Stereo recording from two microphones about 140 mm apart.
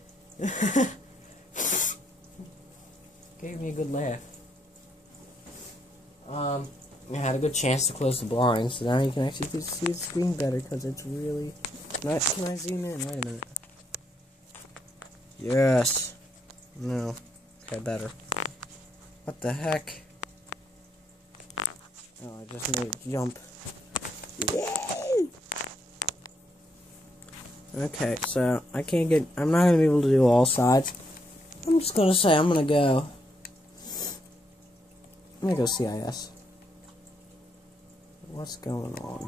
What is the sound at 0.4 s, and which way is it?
Speech, 60° left (ahead or behind).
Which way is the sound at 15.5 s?
20° left (ahead or behind).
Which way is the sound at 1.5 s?
65° left (ahead or behind).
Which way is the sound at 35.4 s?
30° left (ahead or behind).